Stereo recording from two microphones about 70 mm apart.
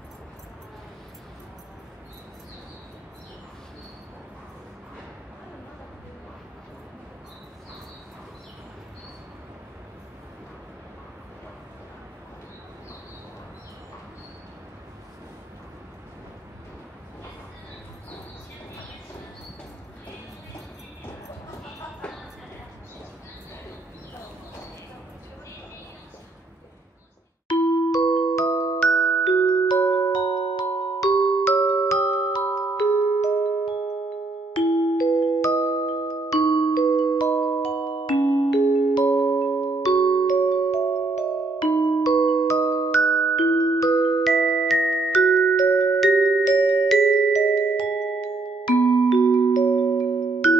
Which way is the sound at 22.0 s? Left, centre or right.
Centre.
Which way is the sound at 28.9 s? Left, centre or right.
Left.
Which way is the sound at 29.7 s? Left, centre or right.
Left.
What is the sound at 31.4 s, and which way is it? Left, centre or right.
Music, left.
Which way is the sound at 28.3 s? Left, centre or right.
Left.